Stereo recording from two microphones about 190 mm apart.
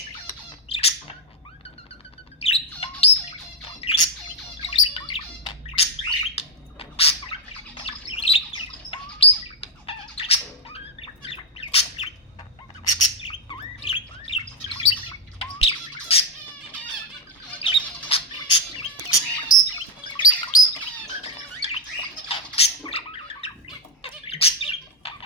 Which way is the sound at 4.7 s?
30° left (ahead or behind).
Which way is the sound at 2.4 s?
30° left (ahead or behind).